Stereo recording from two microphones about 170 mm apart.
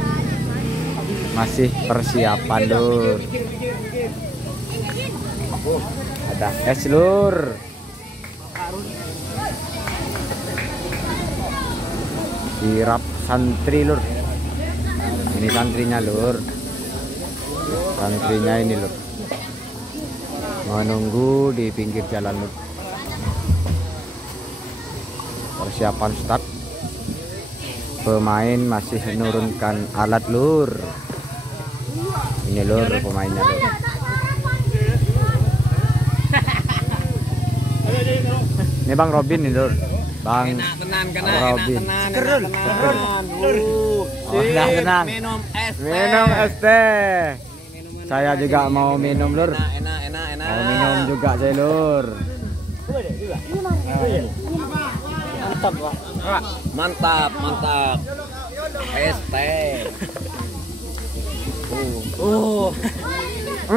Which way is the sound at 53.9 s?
40° right (ahead or behind).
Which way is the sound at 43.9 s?
Centre (ahead or behind).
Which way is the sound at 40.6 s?
65° left (ahead or behind).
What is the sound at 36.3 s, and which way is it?
Vehicle, 55° right (ahead or behind).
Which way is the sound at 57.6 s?
40° right (ahead or behind).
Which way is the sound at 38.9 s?
5° right (ahead or behind).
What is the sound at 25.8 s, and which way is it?
Speech, 5° right (ahead or behind).